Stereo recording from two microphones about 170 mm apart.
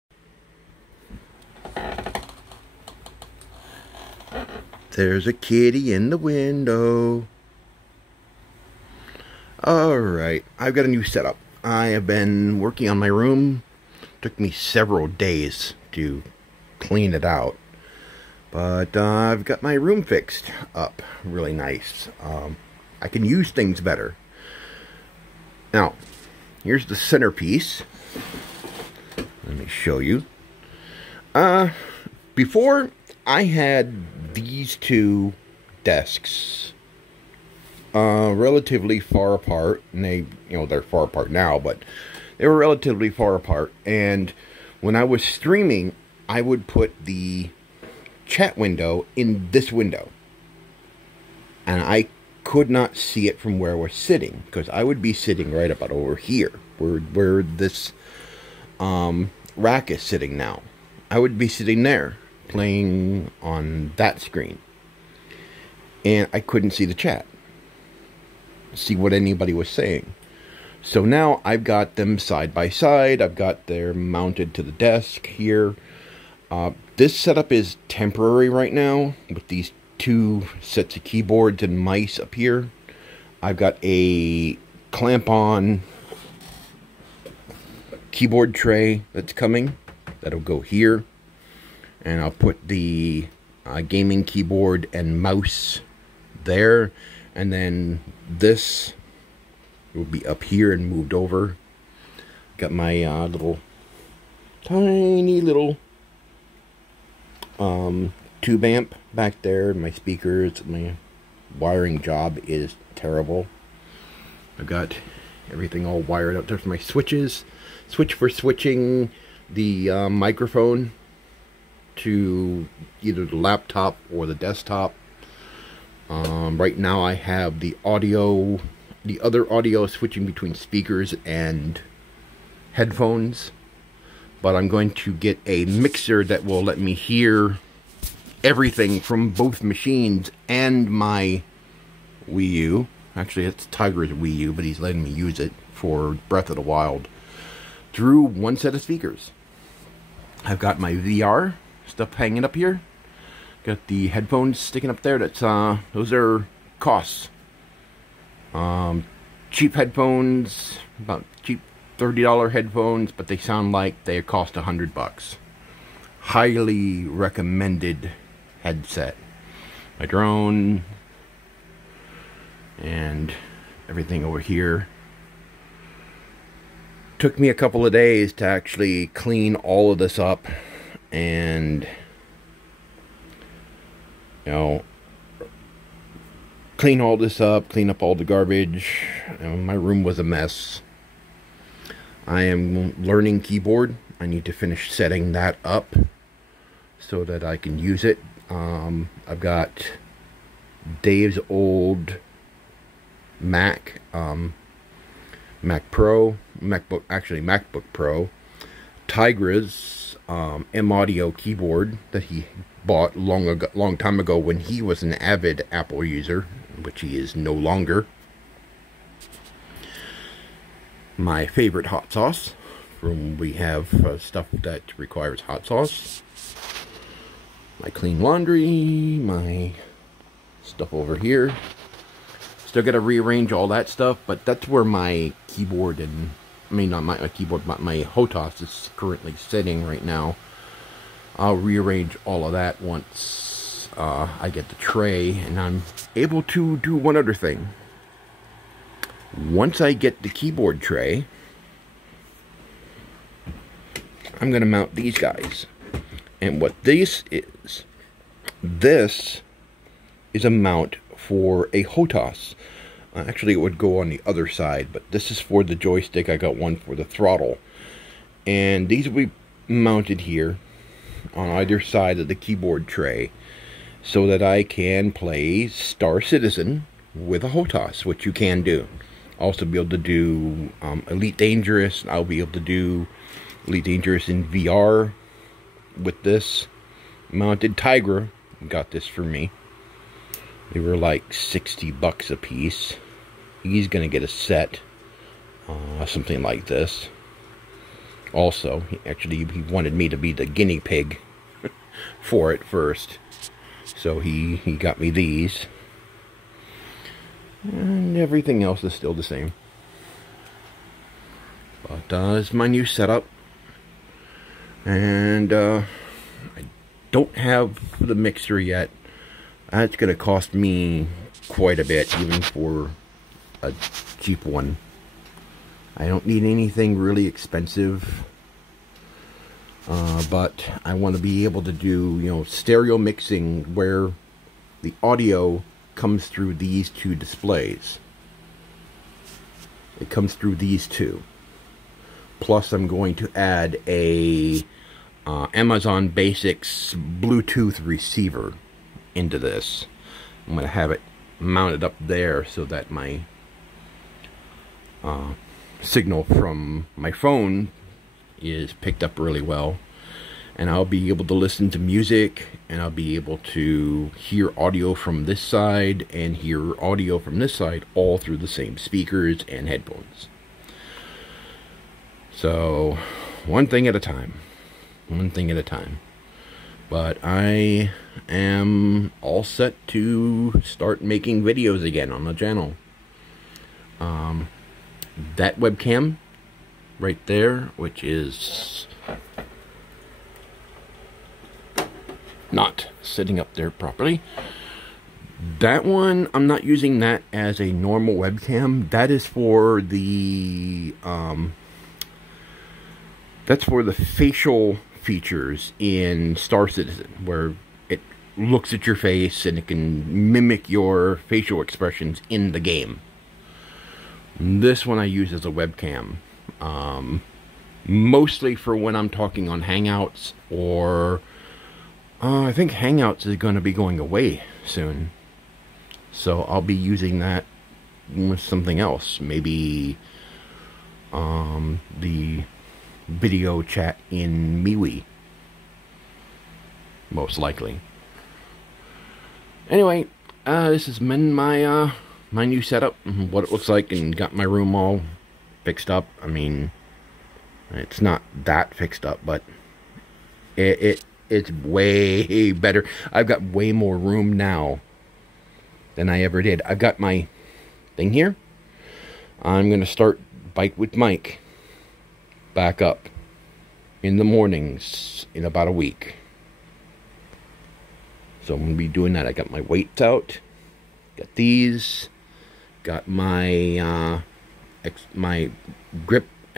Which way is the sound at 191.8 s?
Centre (ahead or behind).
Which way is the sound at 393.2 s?
5° left (ahead or behind).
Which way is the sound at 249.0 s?
25° right (ahead or behind).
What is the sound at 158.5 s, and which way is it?
Speech, 5° left (ahead or behind).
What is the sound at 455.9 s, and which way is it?
Speech, 5° right (ahead or behind).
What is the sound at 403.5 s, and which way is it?
Speech, 10° right (ahead or behind).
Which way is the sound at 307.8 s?
20° left (ahead or behind).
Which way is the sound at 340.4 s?
15° left (ahead or behind).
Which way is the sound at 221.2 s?
15° left (ahead or behind).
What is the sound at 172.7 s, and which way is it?
Speech, centre (ahead or behind).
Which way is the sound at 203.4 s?
5° right (ahead or behind).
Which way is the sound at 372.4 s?
Centre (ahead or behind).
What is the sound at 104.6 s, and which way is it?
Speech, 10° left (ahead or behind).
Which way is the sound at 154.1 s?
10° left (ahead or behind).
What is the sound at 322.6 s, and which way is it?
Speech, 20° left (ahead or behind).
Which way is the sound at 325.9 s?
20° left (ahead or behind).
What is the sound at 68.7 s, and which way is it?
Speech, 5° right (ahead or behind).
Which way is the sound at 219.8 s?
Centre (ahead or behind).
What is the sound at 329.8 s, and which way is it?
Speech, 35° left (ahead or behind).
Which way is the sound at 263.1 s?
5° left (ahead or behind).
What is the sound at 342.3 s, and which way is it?
Speech, 15° left (ahead or behind).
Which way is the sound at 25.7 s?
10° right (ahead or behind).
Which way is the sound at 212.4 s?
10° right (ahead or behind).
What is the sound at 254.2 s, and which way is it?
Speech, centre (ahead or behind).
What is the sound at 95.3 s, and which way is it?
Speech, 10° left (ahead or behind).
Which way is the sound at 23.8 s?
10° right (ahead or behind).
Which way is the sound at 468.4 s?
15° left (ahead or behind).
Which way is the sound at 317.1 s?
10° left (ahead or behind).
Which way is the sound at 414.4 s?
10° right (ahead or behind).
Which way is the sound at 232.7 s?
10° left (ahead or behind).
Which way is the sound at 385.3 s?
5° left (ahead or behind).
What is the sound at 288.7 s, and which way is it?
Speech, 5° left (ahead or behind).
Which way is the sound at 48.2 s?
5° left (ahead or behind).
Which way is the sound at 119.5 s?
Centre (ahead or behind).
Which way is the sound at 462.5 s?
Centre (ahead or behind).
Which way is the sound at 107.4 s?
10° left (ahead or behind).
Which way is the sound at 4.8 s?
Centre (ahead or behind).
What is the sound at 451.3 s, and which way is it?
Speech, 5° right (ahead or behind).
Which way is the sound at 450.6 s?
5° left (ahead or behind).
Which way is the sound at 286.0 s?
5° left (ahead or behind).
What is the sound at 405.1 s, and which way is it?
Speech, 10° right (ahead or behind).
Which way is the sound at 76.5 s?
Centre (ahead or behind).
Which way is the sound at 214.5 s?
Centre (ahead or behind).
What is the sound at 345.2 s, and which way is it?
Speech, centre (ahead or behind).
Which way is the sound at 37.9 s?
10° left (ahead or behind).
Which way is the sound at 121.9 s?
Centre (ahead or behind).